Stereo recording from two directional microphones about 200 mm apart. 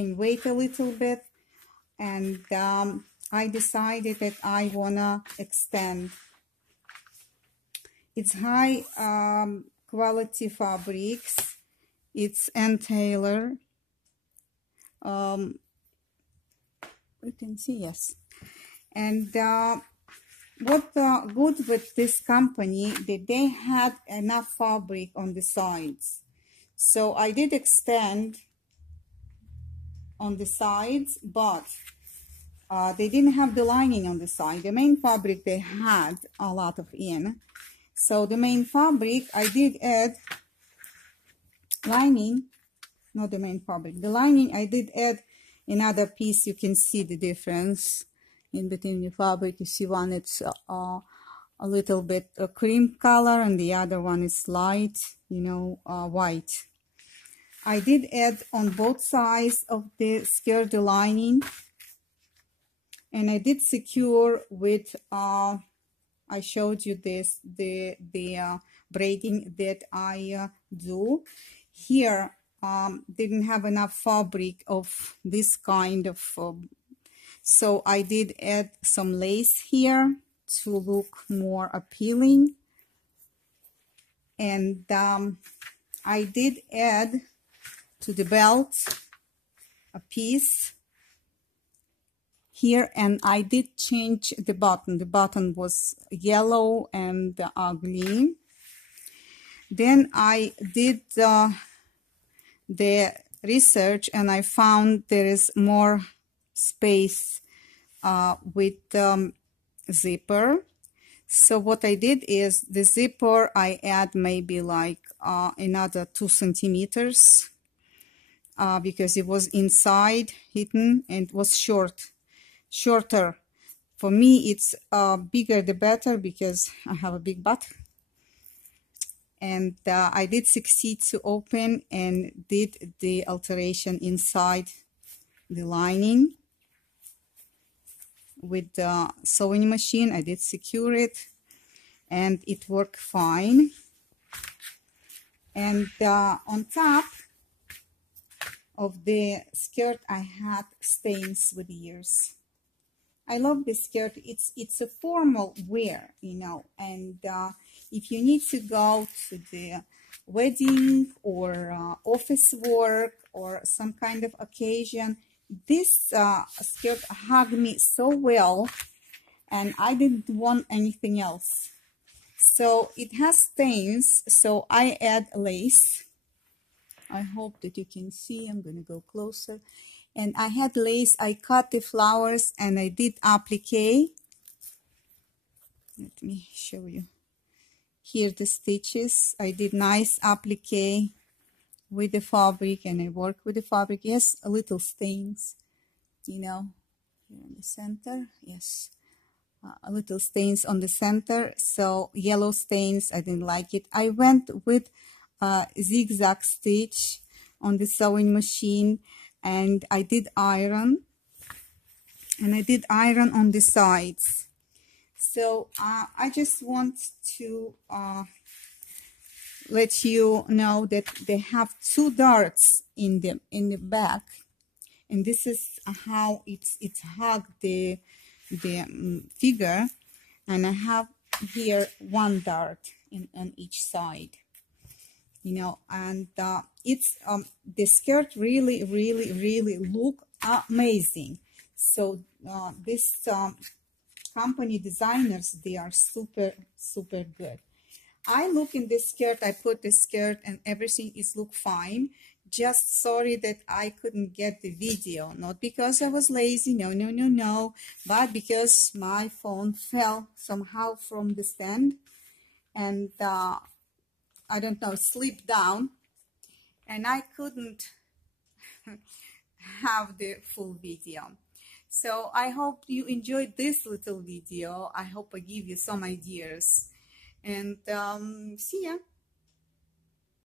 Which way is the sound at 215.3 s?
35° left (ahead or behind).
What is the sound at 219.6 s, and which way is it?
Speech, 35° left (ahead or behind).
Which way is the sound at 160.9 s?
35° left (ahead or behind).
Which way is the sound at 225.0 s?
35° left (ahead or behind).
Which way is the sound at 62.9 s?
30° left (ahead or behind).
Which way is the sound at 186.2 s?
35° left (ahead or behind).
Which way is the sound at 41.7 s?
25° left (ahead or behind).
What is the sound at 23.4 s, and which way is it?
Speech, 30° left (ahead or behind).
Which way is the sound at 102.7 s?
30° left (ahead or behind).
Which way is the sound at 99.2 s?
40° left (ahead or behind).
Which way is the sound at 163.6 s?
35° left (ahead or behind).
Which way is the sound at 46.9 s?
35° left (ahead or behind).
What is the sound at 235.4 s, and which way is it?
A woman's voice, 35° left (ahead or behind).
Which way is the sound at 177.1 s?
30° left (ahead or behind).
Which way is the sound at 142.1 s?
35° left (ahead or behind).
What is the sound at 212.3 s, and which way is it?
Speech, 35° left (ahead or behind).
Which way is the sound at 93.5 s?
25° left (ahead or behind).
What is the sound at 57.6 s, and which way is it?
Speech, 35° left (ahead or behind).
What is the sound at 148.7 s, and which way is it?
Speech, 35° left (ahead or behind).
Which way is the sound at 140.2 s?
30° left (ahead or behind).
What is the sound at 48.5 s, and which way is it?
Speech, 20° left (ahead or behind).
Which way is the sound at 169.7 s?
30° left (ahead or behind).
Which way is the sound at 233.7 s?
35° left (ahead or behind).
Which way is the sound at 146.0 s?
35° left (ahead or behind).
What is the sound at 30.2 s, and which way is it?
Speech, 35° left (ahead or behind).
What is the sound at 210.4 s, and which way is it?
Speech, 25° left (ahead or behind).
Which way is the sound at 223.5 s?
20° left (ahead or behind).